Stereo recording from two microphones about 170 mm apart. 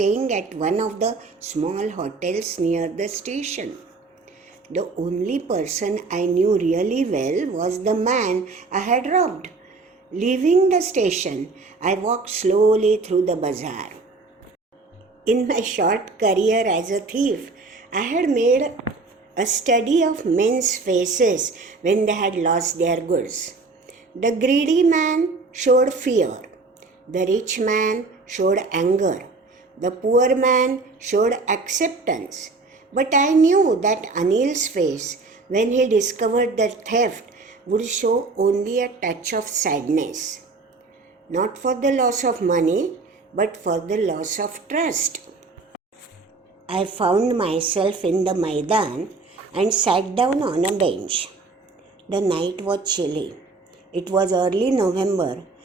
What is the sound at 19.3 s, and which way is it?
A woman's voice, 45° right (ahead or behind).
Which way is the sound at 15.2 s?
50° right (ahead or behind).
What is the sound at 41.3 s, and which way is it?
Speech, 45° right (ahead or behind).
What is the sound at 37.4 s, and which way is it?
Speech, 45° right (ahead or behind).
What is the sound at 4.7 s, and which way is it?
A woman's voice, 40° right (ahead or behind).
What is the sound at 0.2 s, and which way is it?
A woman's voice, 40° right (ahead or behind).